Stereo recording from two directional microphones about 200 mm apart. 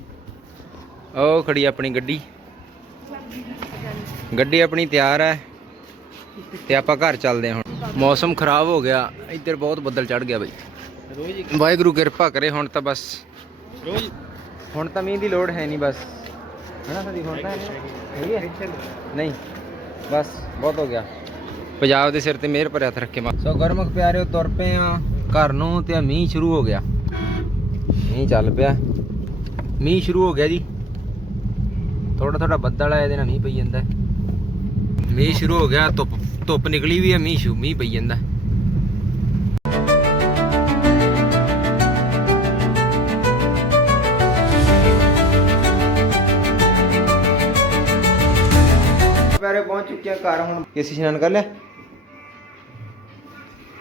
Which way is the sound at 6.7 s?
5° right (ahead or behind).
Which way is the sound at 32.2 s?
5° right (ahead or behind).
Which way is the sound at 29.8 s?
5° right (ahead or behind).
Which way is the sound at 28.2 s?
5° left (ahead or behind).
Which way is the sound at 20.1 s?
15° left (ahead or behind).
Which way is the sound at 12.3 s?
Centre (ahead or behind).